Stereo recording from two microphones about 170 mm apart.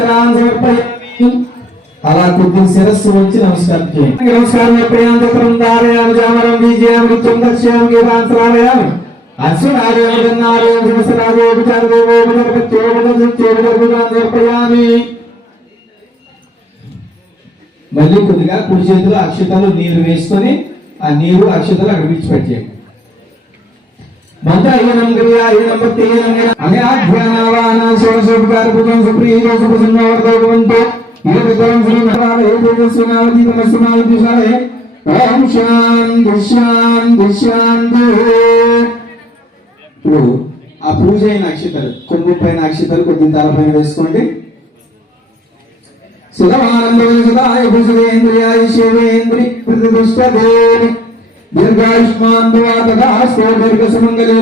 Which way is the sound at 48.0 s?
55° left (ahead or behind).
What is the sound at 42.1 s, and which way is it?
A man's voice, 55° left (ahead or behind).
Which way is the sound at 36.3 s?
50° left (ahead or behind).